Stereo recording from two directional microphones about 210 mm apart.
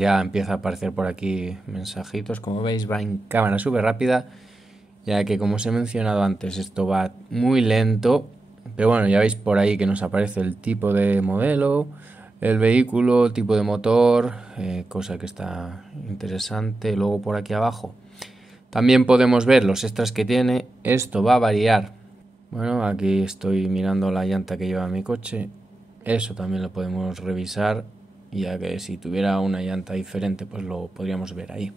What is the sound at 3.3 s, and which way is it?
Speech, 10° right (ahead or behind).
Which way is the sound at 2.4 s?
20° left (ahead or behind).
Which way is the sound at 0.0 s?
5° right (ahead or behind).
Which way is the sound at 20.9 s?
15° right (ahead or behind).